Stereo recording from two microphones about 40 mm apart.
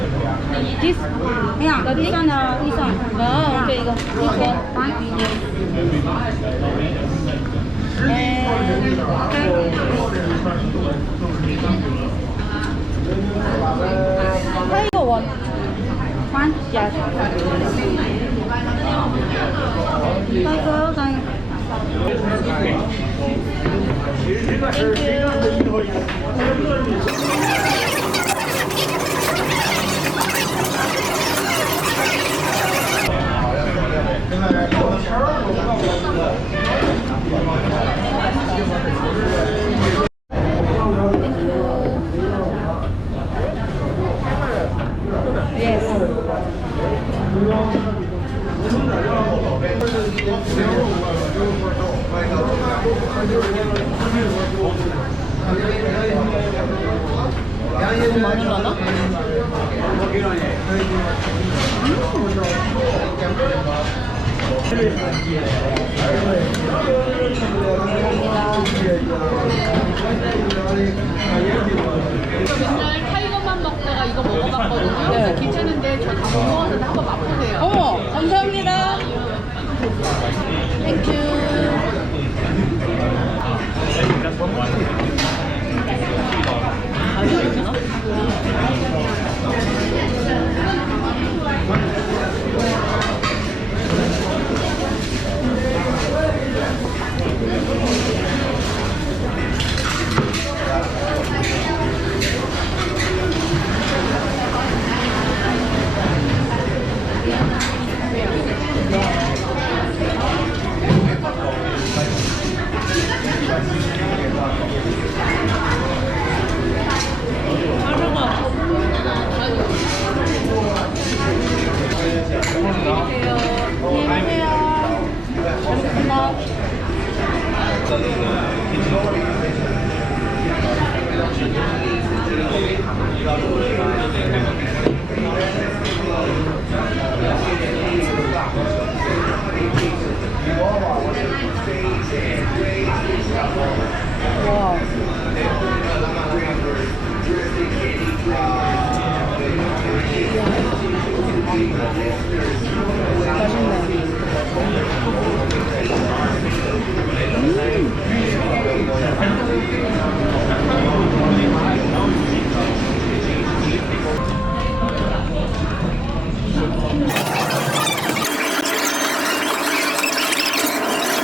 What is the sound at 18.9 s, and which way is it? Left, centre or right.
A woman's voice, centre.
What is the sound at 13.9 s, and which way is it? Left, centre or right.
Speech, centre.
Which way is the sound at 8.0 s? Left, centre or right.
Centre.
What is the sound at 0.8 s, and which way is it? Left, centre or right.
A woman's voice, left.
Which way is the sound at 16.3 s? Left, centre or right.
Left.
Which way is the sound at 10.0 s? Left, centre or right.
Centre.